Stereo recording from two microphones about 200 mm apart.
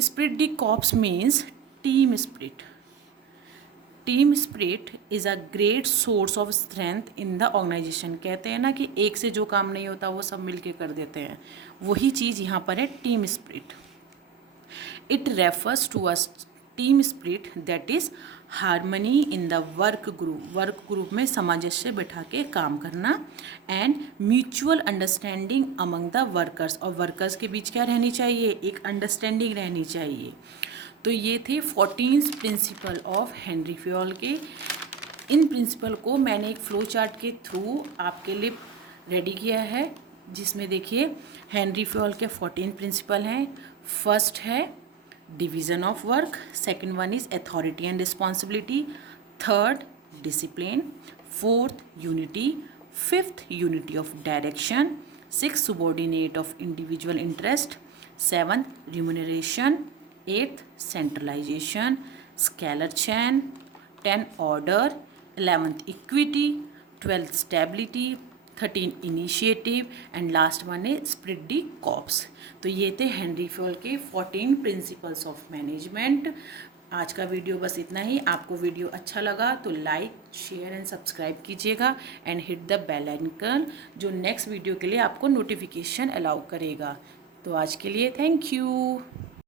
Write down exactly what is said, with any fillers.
Split the corps means team spirit. Team spirit is a great source of strength in the organisation. कहते हैं ना कि एक से जो काम नहीं होता वो सब मिलके कर देते हैं, वही चीज़ यहाँ पर है team spirit. It refers to a team spirit that is harmony in the work group. Work group में सामंजस्य बैठा के काम करना and mutual understanding among the workers. और वर्कर्स के बीच क्या रहनी चाहिए, एक अंडरस्टैंडिंग रहनी चाहिए. तो ये थे fourteen principle of Henry Fayol के. इन प्रिंसिपल को मैंने एक फ्लो चार्ट के थ्रू आपके लिए रेडी किया है, जिसमें देखिए हेनरी फ्योल के फोर्टीन प्रिंसिपल हैं. फर्स्ट है division of work, second one is authority and responsibility, third discipline, fourth unity, fifth unity of direction, six subordinate of individual interest, seventh remuneration, eighth centralization, scalar chain, ten order, eleventh equity, twelfth stability, thirteen initiative and last one is split the corps. तो ये थे Henry Fayol के fourteen principles of management. आज का video बस इतना ही. आपको video अच्छा लगा तो लाइक शेयर एंड सब्सक्राइब कीजिएगा and hit the bell icon, जो नेक्स्ट वीडियो के लिए आपको नोटिफिकेशन अलाउ करेगा. तो आज के लिए थैंक यू.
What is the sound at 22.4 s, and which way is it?
A woman's voice, 60° right (ahead or behind).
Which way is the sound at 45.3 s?
60° right (ahead or behind).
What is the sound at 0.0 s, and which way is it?
Speech, 60° right (ahead or behind).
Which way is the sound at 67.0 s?
60° right (ahead or behind).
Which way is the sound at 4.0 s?
60° right (ahead or behind).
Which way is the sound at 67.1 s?
60° right (ahead or behind).